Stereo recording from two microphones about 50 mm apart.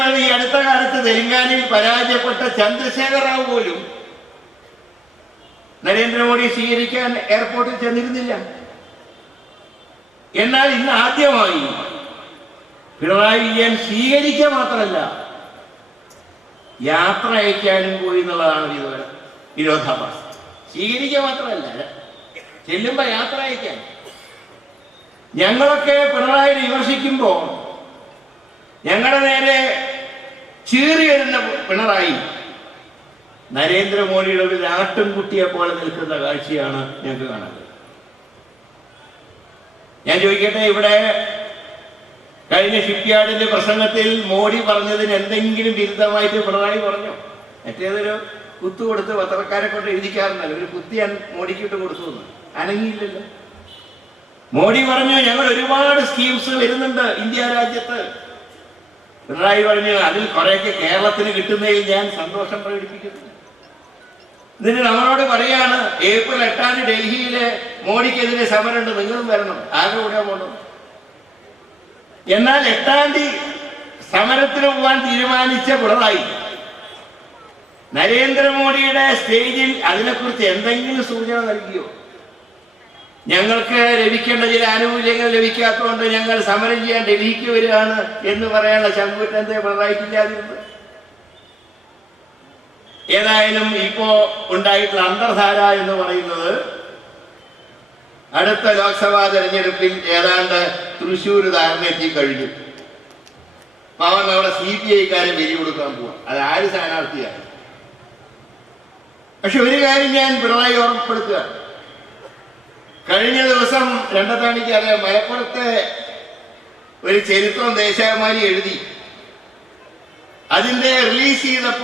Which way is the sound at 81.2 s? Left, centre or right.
Centre.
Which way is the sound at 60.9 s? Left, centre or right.
Centre.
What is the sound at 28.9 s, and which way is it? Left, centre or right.
A man's voice, centre.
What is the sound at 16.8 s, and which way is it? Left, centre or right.
A man's voice, centre.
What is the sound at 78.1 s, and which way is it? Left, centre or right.
A man's voice, centre.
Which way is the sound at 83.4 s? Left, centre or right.
Centre.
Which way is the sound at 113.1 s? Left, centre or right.
Centre.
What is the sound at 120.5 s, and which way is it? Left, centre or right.
A man's voice, centre.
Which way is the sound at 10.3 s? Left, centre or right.
Centre.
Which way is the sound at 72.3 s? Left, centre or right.
Centre.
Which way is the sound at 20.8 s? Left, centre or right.
Centre.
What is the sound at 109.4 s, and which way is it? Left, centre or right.
A man's voice, centre.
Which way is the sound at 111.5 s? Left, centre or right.
Centre.